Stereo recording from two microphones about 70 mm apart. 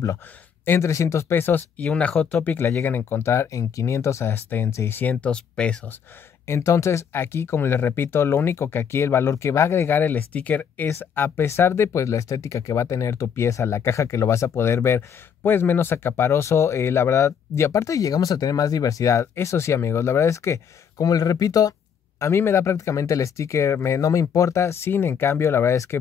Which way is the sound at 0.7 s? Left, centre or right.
Left.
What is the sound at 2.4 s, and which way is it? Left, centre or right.
Speech, left.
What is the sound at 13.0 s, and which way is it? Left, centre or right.
Speech, left.